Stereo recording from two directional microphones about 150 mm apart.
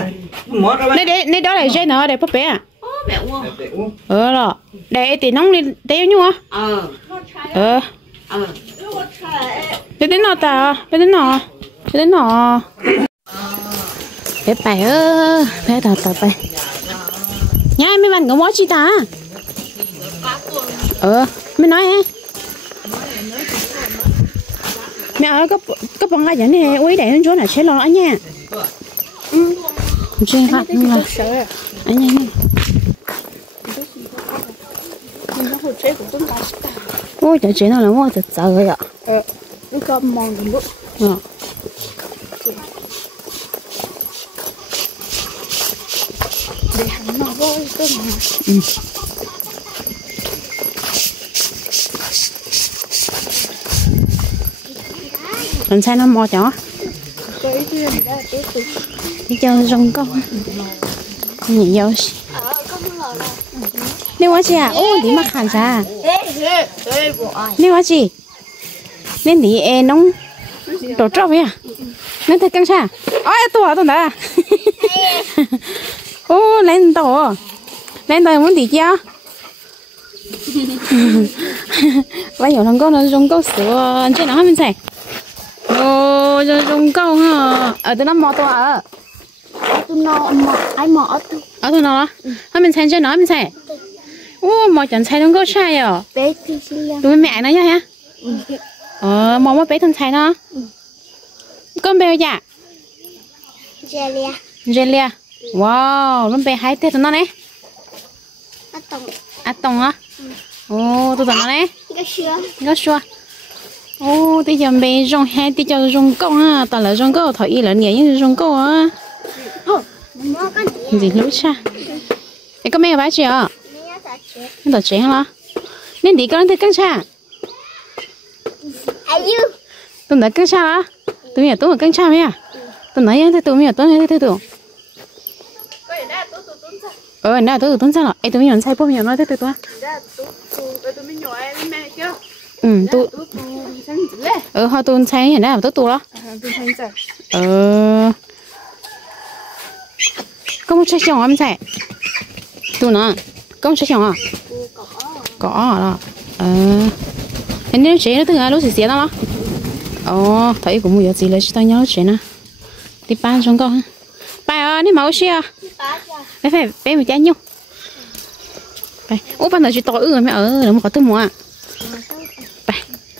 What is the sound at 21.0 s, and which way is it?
Speech, 25° left (ahead or behind).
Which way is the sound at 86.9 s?
Centre (ahead or behind).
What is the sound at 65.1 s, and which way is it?
Speech, 10° right (ahead or behind).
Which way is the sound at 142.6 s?
10° right (ahead or behind).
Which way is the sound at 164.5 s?
5° right (ahead or behind).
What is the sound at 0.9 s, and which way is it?
Speech, 20° left (ahead or behind).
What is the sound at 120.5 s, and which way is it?
Speech, centre (ahead or behind).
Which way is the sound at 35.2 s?
25° left (ahead or behind).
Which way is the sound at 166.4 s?
5° right (ahead or behind).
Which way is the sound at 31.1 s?
55° left (ahead or behind).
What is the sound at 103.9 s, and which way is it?
A child's voice, 15° left (ahead or behind).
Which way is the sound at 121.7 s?
20° left (ahead or behind).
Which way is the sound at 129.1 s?
25° left (ahead or behind).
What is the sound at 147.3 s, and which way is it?
Speech, 10° right (ahead or behind).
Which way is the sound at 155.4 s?
10° right (ahead or behind).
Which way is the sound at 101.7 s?
Centre (ahead or behind).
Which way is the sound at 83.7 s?
Centre (ahead or behind).